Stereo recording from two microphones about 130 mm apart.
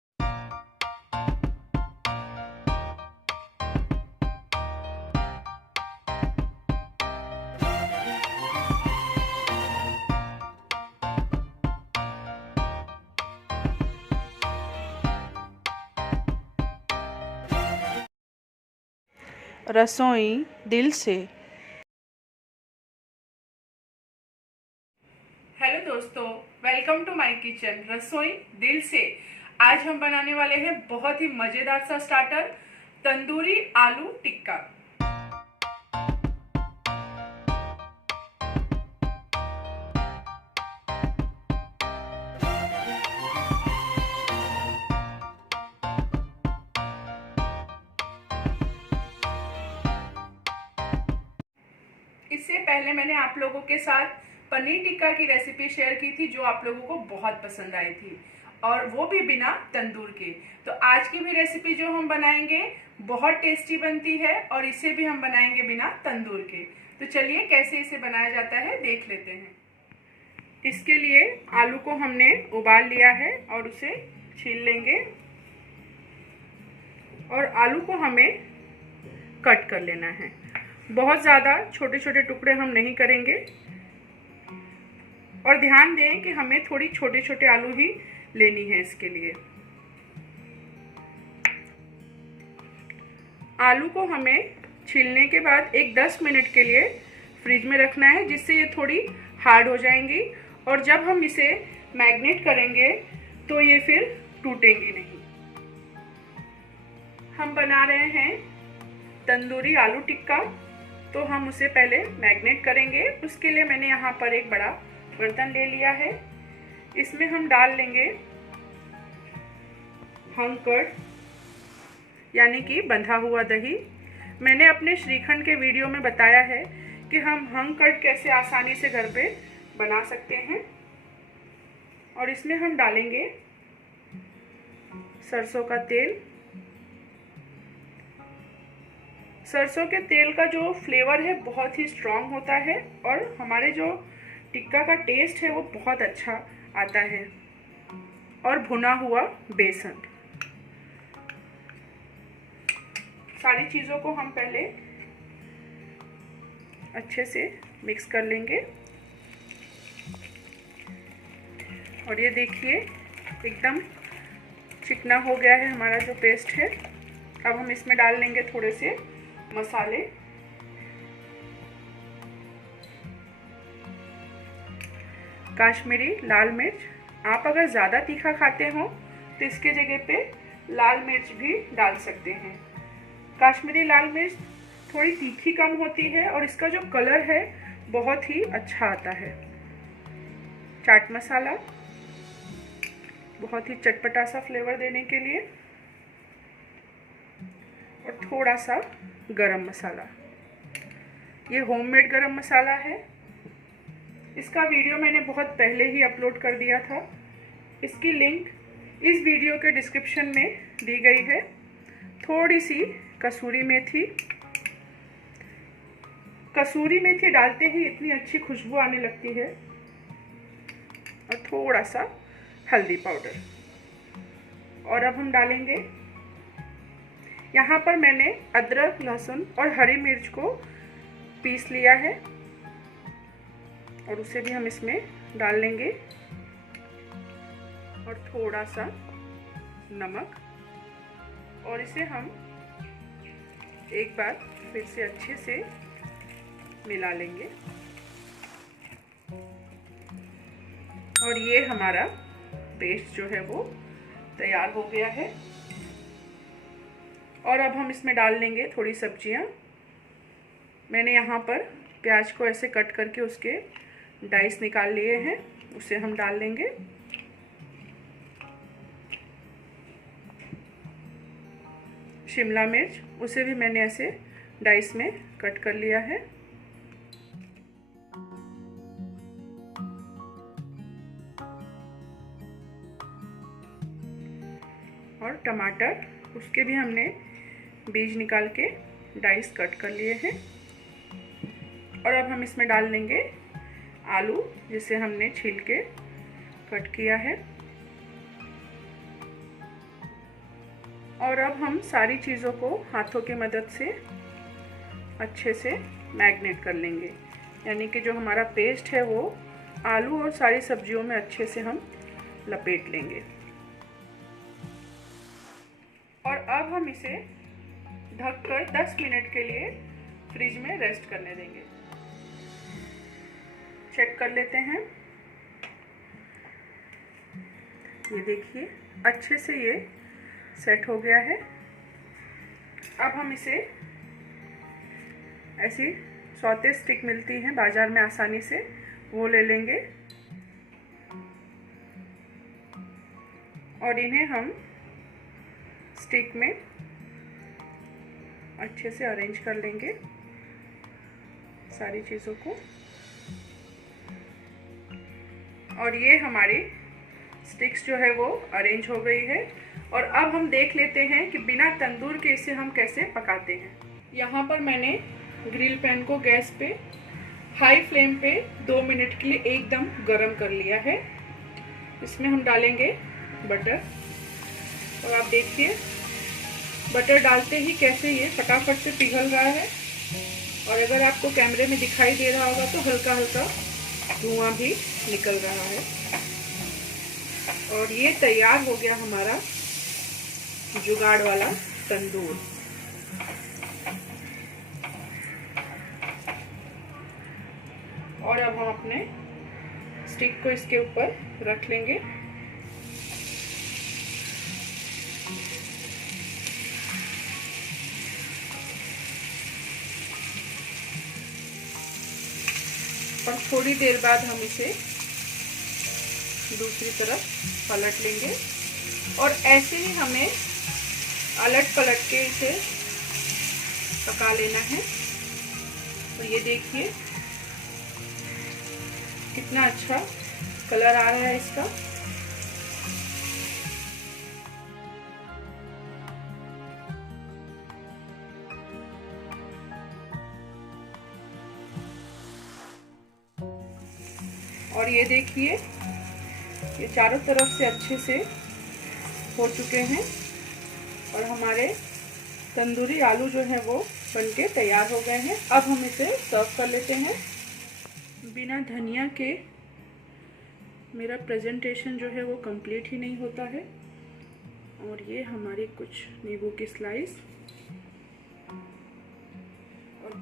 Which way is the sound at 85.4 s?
20° right (ahead or behind).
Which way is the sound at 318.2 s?
10° right (ahead or behind).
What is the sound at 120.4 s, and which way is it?
A woman's voice, centre (ahead or behind).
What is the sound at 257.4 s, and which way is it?
Speech, 10° right (ahead or behind).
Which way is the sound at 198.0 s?
5° right (ahead or behind).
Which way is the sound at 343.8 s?
5° right (ahead or behind).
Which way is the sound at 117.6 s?
Centre (ahead or behind).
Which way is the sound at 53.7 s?
20° right (ahead or behind).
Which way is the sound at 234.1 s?
5° right (ahead or behind).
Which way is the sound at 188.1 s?
Centre (ahead or behind).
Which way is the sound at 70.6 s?
Centre (ahead or behind).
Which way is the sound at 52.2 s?
15° right (ahead or behind).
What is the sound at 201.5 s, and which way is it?
A woman's voice, centre (ahead or behind).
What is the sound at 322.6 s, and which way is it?
Music, centre (ahead or behind).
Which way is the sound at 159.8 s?
Centre (ahead or behind).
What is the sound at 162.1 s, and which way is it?
A woman's voice, 5° left (ahead or behind).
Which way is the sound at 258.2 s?
Centre (ahead or behind).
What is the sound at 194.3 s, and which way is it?
A woman's voice, centre (ahead or behind).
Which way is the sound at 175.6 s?
5° right (ahead or behind).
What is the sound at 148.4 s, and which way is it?
A woman's voice, 5° right (ahead or behind).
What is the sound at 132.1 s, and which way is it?
A woman's voice, 10° right (ahead or behind).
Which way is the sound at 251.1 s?
Centre (ahead or behind).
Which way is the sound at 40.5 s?
Centre (ahead or behind).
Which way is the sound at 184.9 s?
Centre (ahead or behind).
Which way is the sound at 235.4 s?
5° right (ahead or behind).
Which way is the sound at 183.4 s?
5° right (ahead or behind).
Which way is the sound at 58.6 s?
20° right (ahead or behind).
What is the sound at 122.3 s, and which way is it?
A woman's voice, centre (ahead or behind).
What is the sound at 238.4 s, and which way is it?
Speech, 5° right (ahead or behind).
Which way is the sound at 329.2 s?
20° right (ahead or behind).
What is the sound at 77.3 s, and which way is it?
A woman's voice, 15° right (ahead or behind).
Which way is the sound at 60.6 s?
20° right (ahead or behind).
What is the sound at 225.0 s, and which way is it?
A woman's voice, 25° right (ahead or behind).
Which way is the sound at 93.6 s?
Centre (ahead or behind).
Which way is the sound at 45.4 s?
Centre (ahead or behind).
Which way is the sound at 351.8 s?
5° right (ahead or behind).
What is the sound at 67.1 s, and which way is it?
A woman's voice, 15° right (ahead or behind).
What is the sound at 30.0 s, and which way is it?
A woman's voice, 10° right (ahead or behind).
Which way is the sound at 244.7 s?
10° right (ahead or behind).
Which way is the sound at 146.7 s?
Centre (ahead or behind).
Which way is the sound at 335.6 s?
20° right (ahead or behind).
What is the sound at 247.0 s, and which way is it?
Speech, centre (ahead or behind).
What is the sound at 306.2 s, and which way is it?
A woman's voice, 5° right (ahead or behind).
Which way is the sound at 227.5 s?
20° right (ahead or behind).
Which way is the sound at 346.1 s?
10° right (ahead or behind).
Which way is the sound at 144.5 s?
20° right (ahead or behind).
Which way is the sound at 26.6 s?
10° right (ahead or behind).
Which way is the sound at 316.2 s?
5° right (ahead or behind).